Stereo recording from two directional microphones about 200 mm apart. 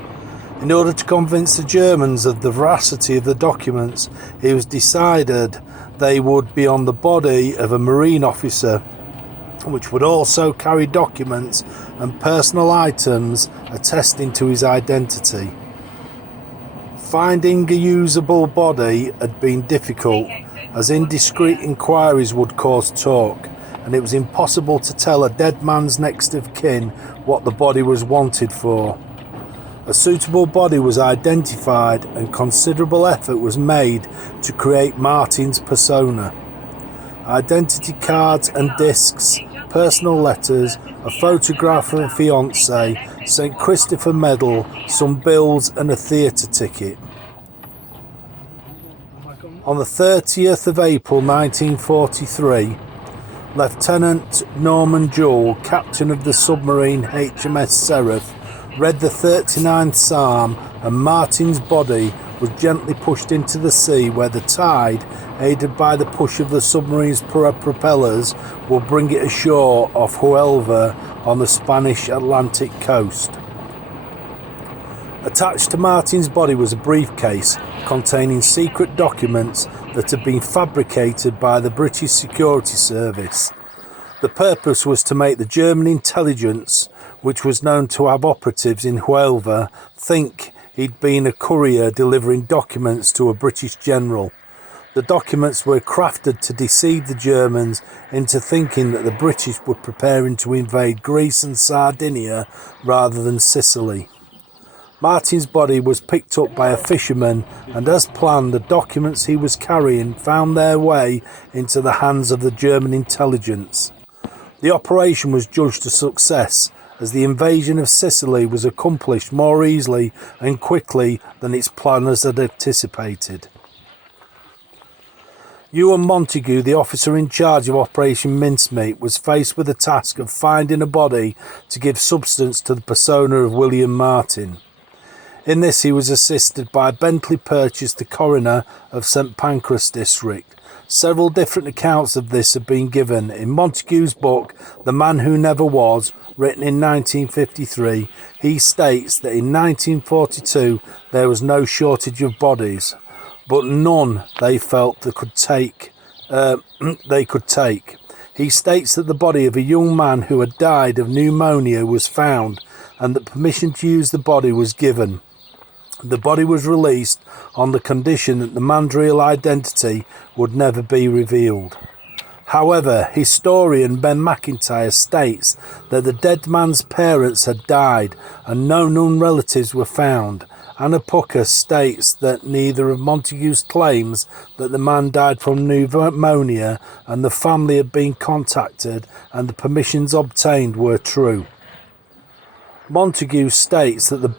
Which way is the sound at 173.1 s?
10° right (ahead or behind).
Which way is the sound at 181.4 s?
15° right (ahead or behind).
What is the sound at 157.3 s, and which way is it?
Speech, 5° left (ahead or behind).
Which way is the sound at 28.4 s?
55° right (ahead or behind).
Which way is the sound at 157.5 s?
15° right (ahead or behind).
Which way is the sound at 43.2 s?
15° right (ahead or behind).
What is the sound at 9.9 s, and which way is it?
Speech, 10° right (ahead or behind).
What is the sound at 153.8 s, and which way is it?
Speech, 10° right (ahead or behind).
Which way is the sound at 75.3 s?
15° right (ahead or behind).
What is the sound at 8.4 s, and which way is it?
Speech, 5° left (ahead or behind).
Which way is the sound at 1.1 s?
10° right (ahead or behind).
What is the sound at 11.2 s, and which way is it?
Speech, 5° left (ahead or behind).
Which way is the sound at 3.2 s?
10° right (ahead or behind).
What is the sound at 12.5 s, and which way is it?
Speech, 15° right (ahead or behind).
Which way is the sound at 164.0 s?
15° right (ahead or behind).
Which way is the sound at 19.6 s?
5° left (ahead or behind).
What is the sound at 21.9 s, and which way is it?
Speech, 10° right (ahead or behind).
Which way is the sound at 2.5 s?
10° right (ahead or behind).